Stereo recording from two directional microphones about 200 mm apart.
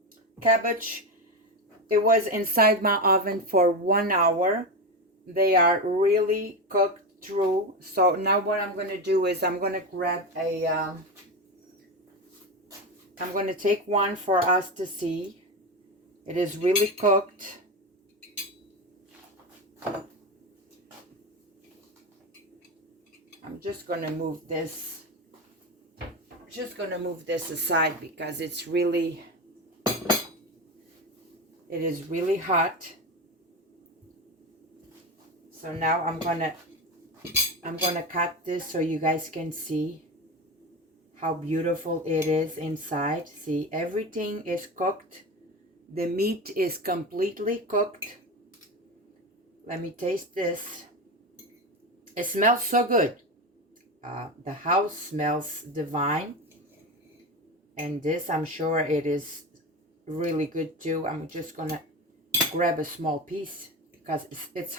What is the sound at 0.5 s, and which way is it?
Speech, 45° right (ahead or behind).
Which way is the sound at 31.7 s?
45° right (ahead or behind).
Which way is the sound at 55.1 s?
40° right (ahead or behind).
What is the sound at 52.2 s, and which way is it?
Speech, 40° right (ahead or behind).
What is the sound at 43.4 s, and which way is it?
Speech, 40° right (ahead or behind).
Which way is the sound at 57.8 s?
40° right (ahead or behind).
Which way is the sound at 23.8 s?
45° right (ahead or behind).